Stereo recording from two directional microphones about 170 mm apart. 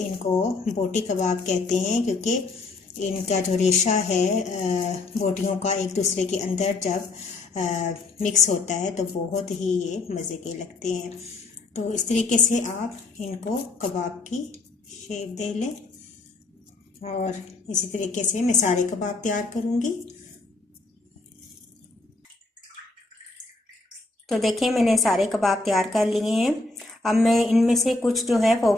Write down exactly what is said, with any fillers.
इनको बोटी कबाब कहते हैं, क्योंकि इनका जो रेशा है बोटियों का एक दूसरे के अंदर जब आ, मिक्स होता है तो बहुत ही ये मज़े के लगते हैं। तो इस तरीके से आप इनको कबाब की शेप दे लें और इसी तरीके से मैं सारे कबाब तैयार करूँगी। तो देखें मैंने सारे कबाब तैयार कर लिए हैं। अब मैं इनमें से कुछ जो है वो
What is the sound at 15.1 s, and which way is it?
A woman's voice, 40° left (ahead or behind).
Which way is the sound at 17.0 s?
40° left (ahead or behind).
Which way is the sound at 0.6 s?
45° left (ahead or behind).